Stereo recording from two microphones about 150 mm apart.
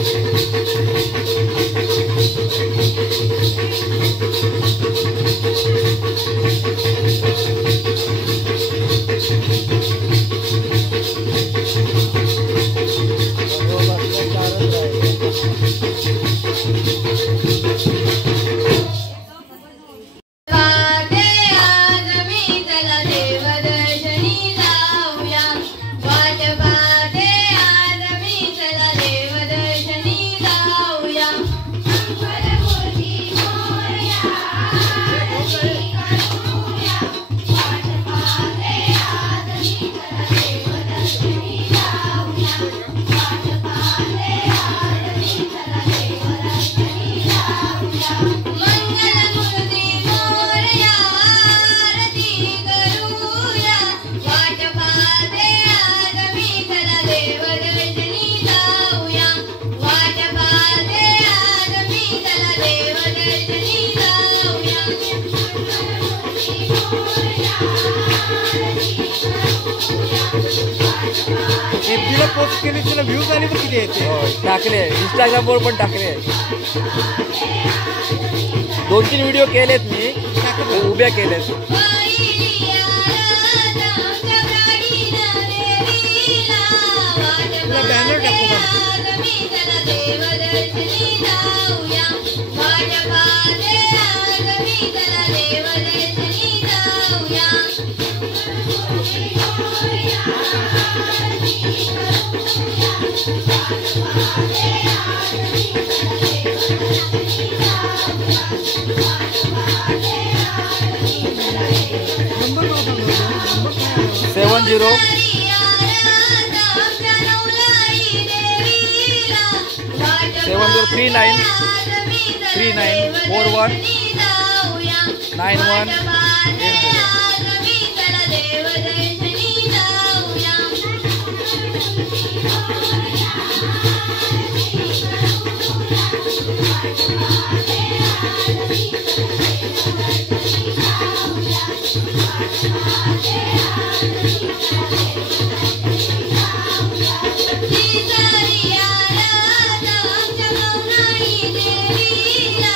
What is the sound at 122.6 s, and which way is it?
Music, 25° left (ahead or behind).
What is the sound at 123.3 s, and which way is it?
Speech, 35° left (ahead or behind).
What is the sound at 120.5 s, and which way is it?
Music, 20° left (ahead or behind).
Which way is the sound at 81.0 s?
25° left (ahead or behind).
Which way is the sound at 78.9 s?
25° left (ahead or behind).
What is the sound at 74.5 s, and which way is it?
Music, 20° left (ahead or behind).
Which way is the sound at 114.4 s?
20° left (ahead or behind).